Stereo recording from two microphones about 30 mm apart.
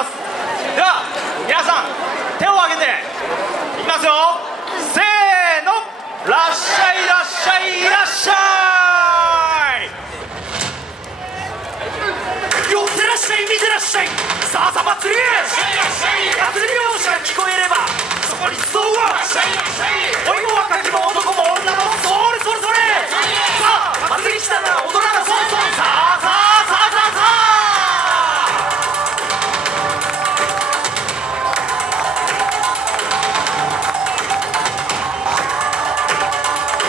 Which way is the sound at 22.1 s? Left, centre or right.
Right.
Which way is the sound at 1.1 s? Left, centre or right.
Centre.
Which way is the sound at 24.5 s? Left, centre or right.
Right.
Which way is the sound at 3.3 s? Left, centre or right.
Centre.